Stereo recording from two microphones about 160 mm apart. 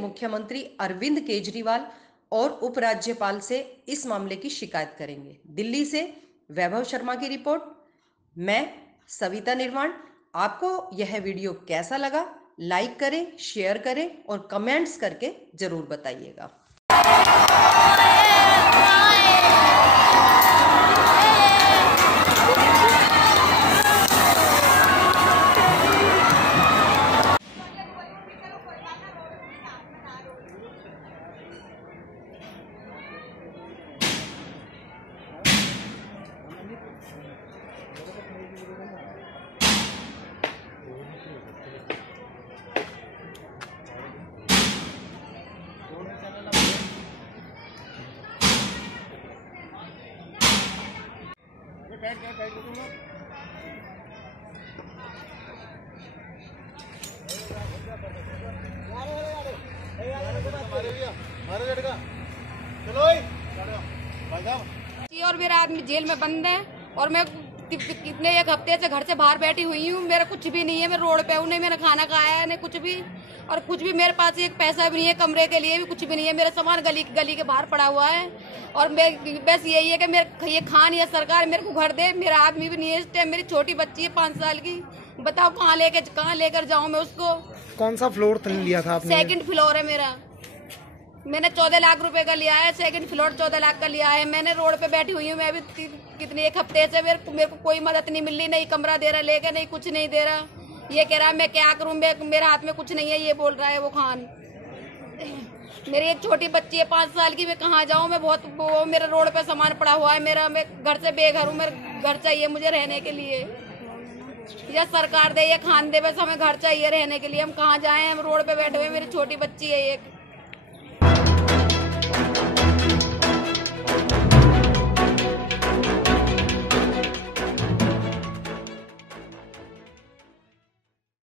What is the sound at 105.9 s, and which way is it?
A woman's voice, 45° right (ahead or behind).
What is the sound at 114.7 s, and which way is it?
A woman's voice, 45° right (ahead or behind).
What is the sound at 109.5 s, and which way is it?
A woman's voice, 45° right (ahead or behind).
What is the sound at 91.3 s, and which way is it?
A woman's voice, 45° right (ahead or behind).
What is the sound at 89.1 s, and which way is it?
A woman's voice, 40° right (ahead or behind).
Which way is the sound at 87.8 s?
20° left (ahead or behind).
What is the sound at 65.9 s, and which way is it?
A woman's voice, 40° right (ahead or behind).